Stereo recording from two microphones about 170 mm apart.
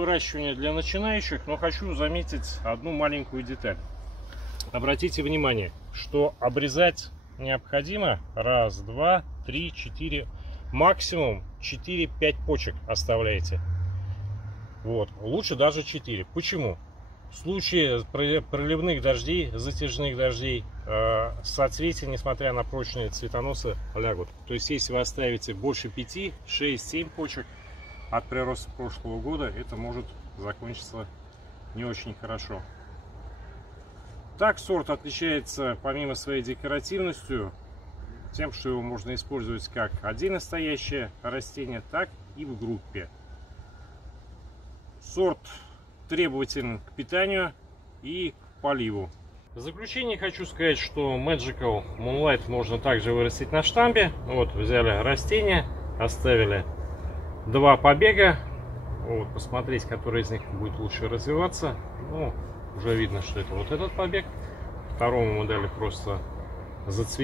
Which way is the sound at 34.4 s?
15° right (ahead or behind).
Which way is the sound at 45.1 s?
15° right (ahead or behind).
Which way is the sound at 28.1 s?
15° right (ahead or behind).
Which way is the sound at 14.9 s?
35° right (ahead or behind).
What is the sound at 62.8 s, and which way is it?
Speech, 10° right (ahead or behind).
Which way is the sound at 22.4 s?
35° right (ahead or behind).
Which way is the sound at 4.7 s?
35° right (ahead or behind).